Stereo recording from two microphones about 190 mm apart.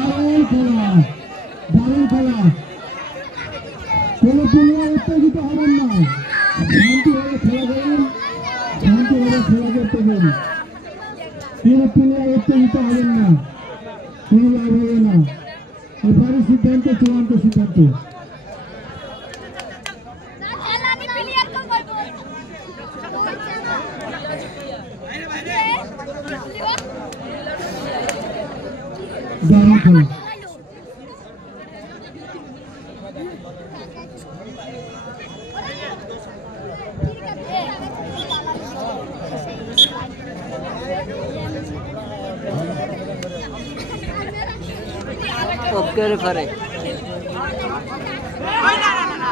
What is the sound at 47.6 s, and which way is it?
Vehicle, 50° left (ahead or behind).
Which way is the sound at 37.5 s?
30° left (ahead or behind).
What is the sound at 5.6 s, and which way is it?
Children playing, 50° left (ahead or behind).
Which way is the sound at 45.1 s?
45° left (ahead or behind).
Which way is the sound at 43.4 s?
55° left (ahead or behind).